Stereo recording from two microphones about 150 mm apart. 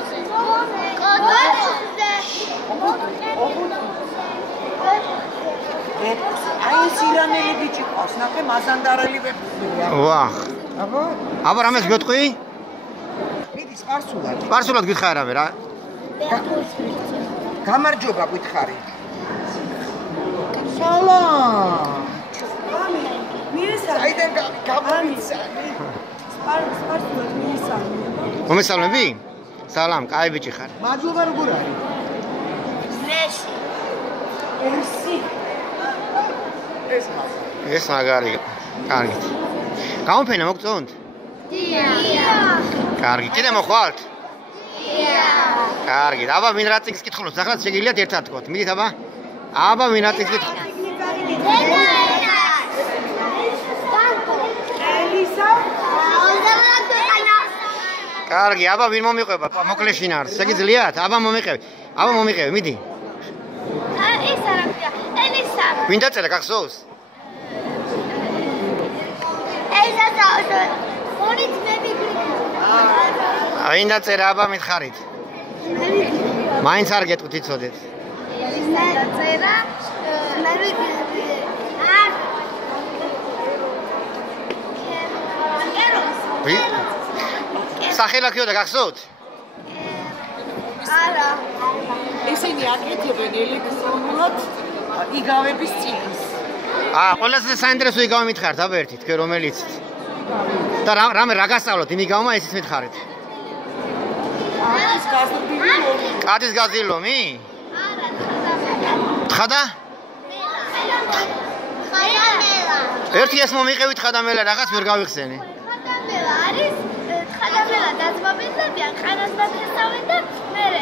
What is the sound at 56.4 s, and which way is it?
Chatter, 30° right (ahead or behind).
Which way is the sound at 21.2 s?
25° right (ahead or behind).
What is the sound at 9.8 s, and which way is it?
Speech, 5° right (ahead or behind).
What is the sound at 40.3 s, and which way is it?
Speech, centre (ahead or behind).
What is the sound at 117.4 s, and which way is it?
Speech, 10° left (ahead or behind).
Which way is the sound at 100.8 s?
Centre (ahead or behind).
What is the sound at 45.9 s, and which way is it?
Speech, centre (ahead or behind).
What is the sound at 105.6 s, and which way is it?
A child's voice, centre (ahead or behind).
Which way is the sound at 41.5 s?
90° left.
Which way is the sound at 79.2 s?
25° left (ahead or behind).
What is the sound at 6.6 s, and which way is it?
Speech, 25° right (ahead or behind).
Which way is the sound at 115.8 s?
20° left (ahead or behind).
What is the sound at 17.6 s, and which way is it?
Speech, 20° right (ahead or behind).